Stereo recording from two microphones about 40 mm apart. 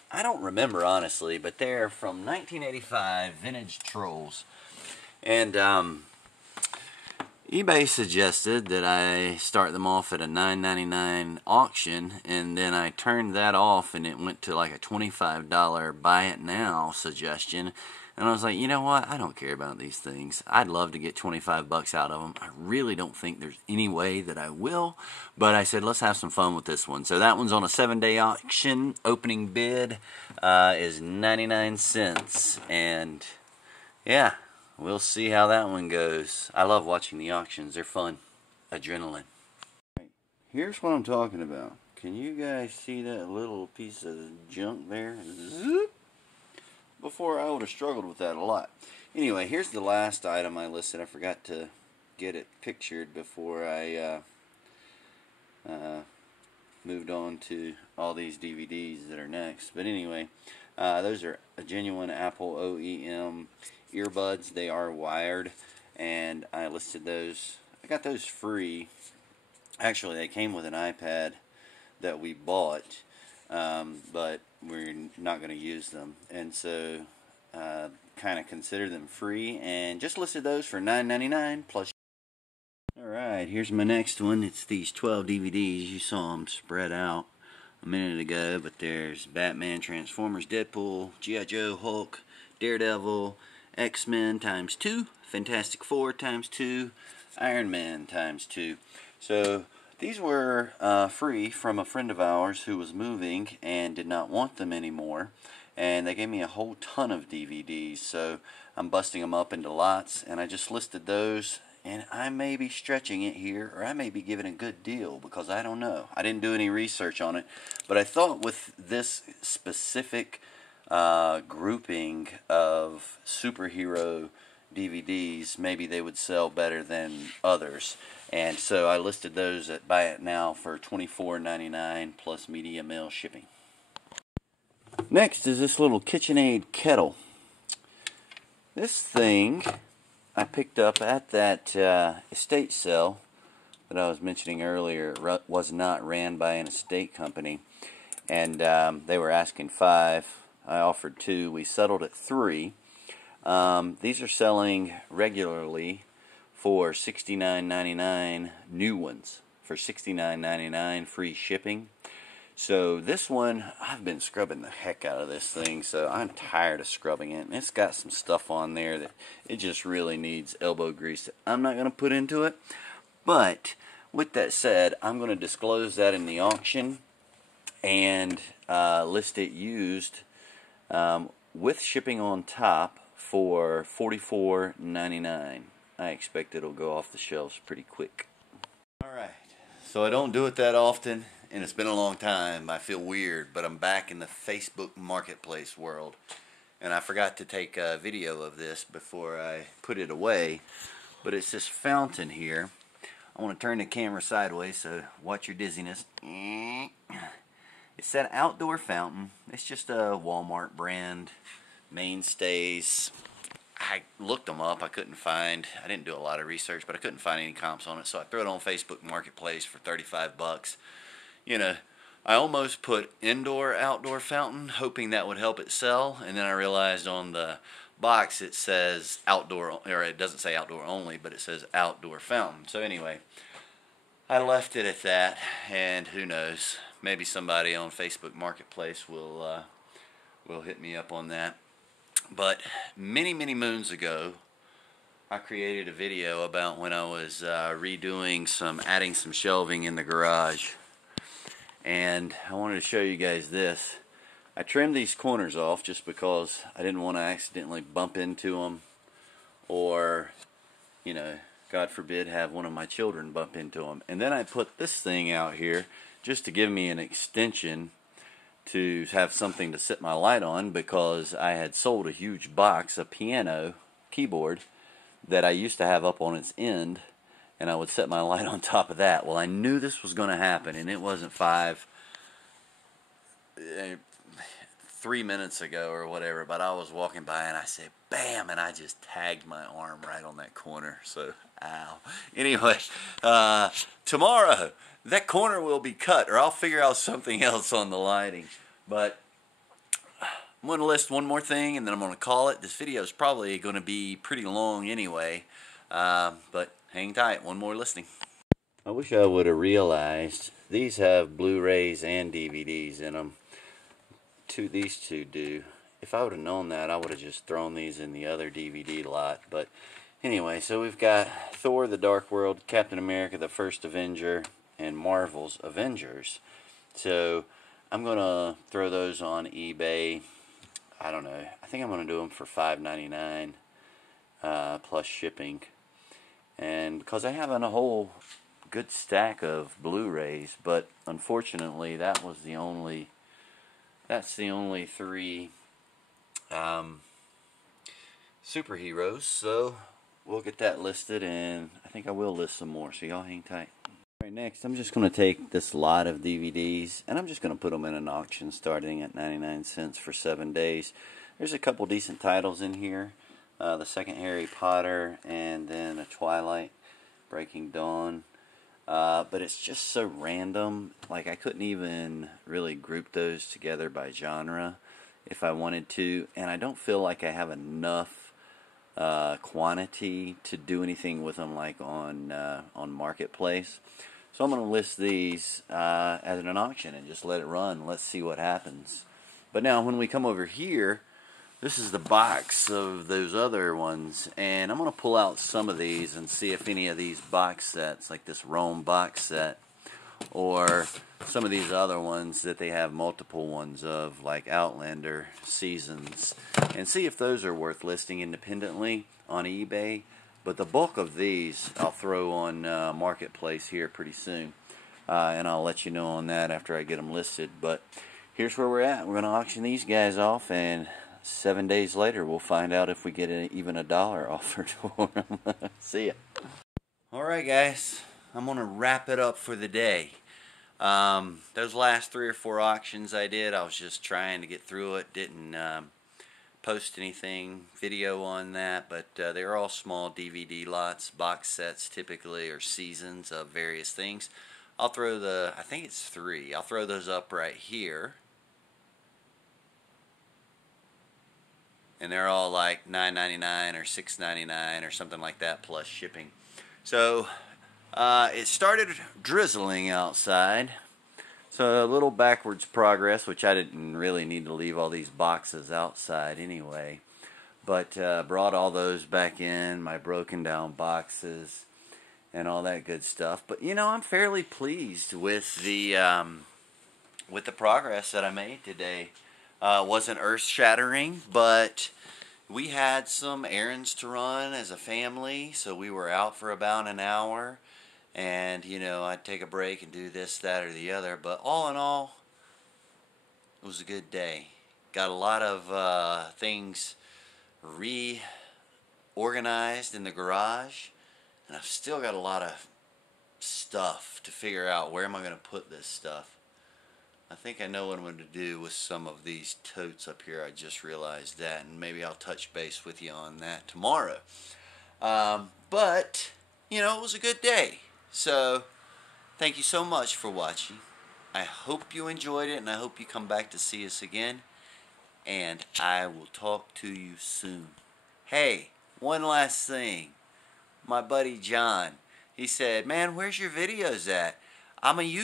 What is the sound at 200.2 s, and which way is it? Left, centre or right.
Speech, right.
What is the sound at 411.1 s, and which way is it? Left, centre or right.
Speech, right.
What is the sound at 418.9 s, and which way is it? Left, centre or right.
Speech, right.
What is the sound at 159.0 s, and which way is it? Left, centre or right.
Speech, right.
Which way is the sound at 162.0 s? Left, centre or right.
Right.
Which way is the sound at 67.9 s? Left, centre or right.
Left.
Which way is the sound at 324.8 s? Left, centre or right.
Right.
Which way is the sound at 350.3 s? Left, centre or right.
Right.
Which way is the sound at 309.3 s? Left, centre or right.
Right.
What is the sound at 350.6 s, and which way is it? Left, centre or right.
Speech, right.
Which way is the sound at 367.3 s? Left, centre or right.
Right.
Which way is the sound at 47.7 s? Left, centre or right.
Left.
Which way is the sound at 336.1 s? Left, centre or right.
Right.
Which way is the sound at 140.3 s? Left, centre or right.
Right.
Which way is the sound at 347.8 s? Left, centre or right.
Centre.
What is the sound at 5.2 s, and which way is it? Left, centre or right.
Speech, right.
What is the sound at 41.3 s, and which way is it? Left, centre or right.
Speech, left.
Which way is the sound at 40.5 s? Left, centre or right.
Left.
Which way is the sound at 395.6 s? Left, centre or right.
Right.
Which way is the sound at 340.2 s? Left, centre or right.
Right.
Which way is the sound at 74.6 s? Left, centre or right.
Centre.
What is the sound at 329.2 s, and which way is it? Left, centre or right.
Speech, right.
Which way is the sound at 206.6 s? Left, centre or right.
Left.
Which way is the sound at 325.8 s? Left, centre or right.
Right.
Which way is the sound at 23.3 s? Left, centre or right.
Right.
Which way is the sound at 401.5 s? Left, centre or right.
Right.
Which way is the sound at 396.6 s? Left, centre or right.
Right.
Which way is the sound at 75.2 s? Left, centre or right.
Left.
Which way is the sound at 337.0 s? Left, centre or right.
Right.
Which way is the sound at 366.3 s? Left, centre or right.
Right.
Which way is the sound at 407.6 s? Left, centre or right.
Right.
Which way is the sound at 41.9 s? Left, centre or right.
Left.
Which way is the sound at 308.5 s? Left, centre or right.
Centre.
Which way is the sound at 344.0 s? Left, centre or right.
Right.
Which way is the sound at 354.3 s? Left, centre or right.
Right.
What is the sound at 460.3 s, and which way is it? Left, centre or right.
Speech, right.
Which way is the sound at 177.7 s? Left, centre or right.
Right.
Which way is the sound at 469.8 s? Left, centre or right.
Right.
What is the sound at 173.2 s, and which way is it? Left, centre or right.
Speech, right.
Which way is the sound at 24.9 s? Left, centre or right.
Right.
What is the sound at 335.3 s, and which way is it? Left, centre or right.
Speech, right.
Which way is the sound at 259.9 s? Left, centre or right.
Right.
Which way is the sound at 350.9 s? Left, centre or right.
Right.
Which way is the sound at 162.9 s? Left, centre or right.
Right.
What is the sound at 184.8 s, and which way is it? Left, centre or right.
Speech, right.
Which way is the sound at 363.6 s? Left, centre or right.
Right.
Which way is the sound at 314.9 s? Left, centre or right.
Right.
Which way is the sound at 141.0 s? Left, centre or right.
Right.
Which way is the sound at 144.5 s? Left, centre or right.
Right.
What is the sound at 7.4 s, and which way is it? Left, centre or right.
Speech, right.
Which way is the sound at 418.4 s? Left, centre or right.
Right.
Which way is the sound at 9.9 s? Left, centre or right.
Right.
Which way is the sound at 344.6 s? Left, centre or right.
Right.